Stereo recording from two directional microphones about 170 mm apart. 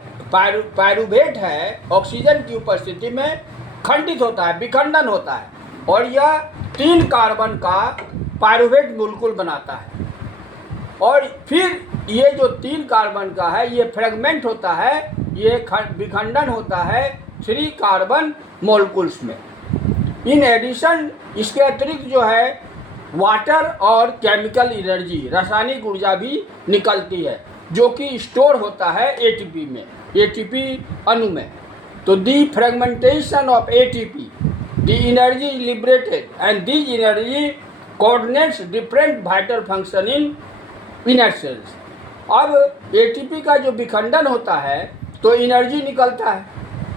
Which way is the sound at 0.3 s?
30° right (ahead or behind).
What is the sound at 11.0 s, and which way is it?
A man's voice, 10° right (ahead or behind).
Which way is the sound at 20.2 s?
15° right (ahead or behind).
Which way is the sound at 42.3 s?
20° right (ahead or behind).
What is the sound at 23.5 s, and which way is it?
A man's voice, 10° right (ahead or behind).